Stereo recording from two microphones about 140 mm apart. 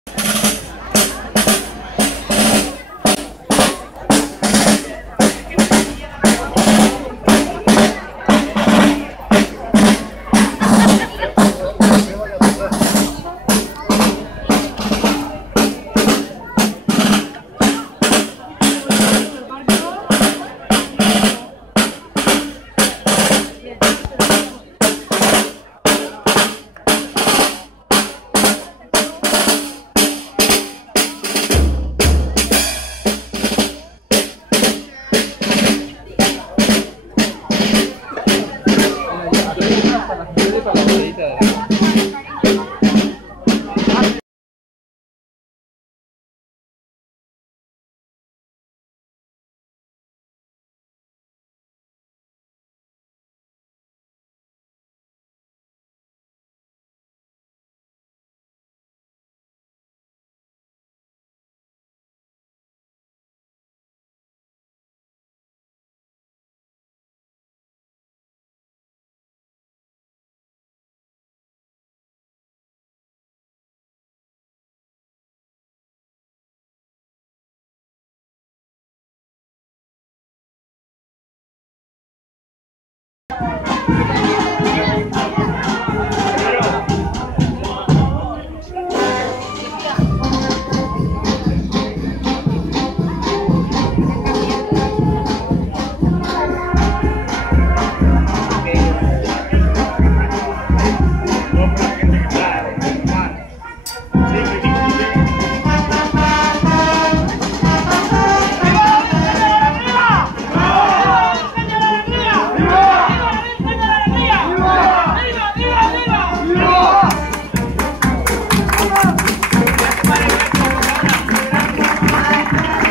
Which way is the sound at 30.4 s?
80° right.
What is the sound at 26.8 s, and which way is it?
Drum, 30° right (ahead or behind).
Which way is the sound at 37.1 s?
90° right.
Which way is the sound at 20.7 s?
Centre (ahead or behind).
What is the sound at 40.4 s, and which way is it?
Music, 90° right.